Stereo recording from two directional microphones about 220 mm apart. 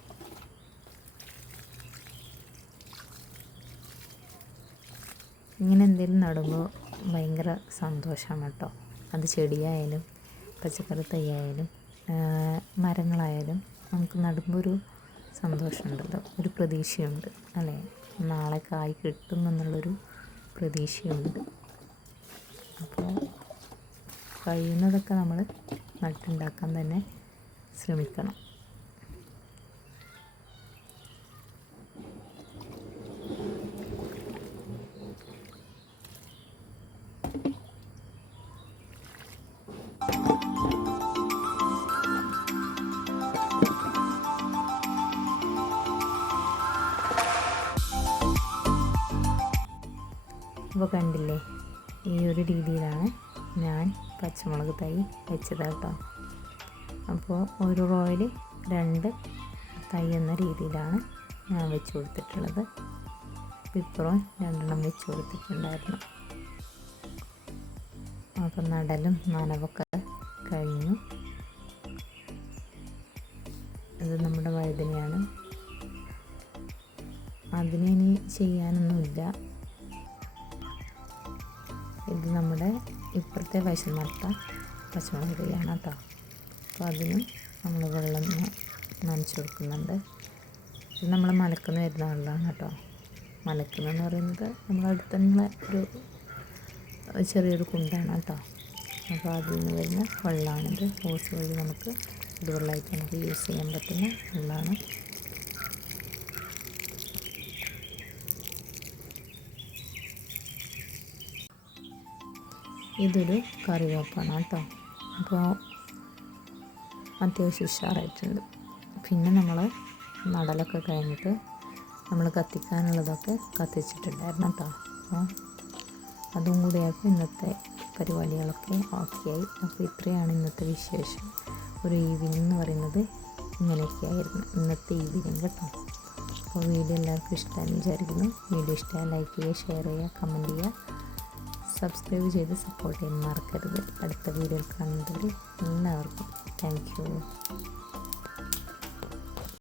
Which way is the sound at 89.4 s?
15° left (ahead or behind).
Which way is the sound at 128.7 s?
5° left (ahead or behind).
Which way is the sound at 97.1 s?
10° left (ahead or behind).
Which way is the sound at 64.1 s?
10° left (ahead or behind).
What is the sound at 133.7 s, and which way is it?
Speech, 15° left (ahead or behind).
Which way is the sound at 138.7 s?
15° left (ahead or behind).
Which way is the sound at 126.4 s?
20° left (ahead or behind).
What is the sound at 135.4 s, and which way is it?
Speech, 20° left (ahead or behind).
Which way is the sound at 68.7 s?
15° left (ahead or behind).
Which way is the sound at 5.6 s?
10° left (ahead or behind).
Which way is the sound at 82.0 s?
15° left (ahead or behind).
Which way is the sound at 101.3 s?
10° right (ahead or behind).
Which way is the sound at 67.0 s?
Centre (ahead or behind).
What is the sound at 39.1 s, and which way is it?
Music, 10° right (ahead or behind).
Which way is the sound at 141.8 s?
15° left (ahead or behind).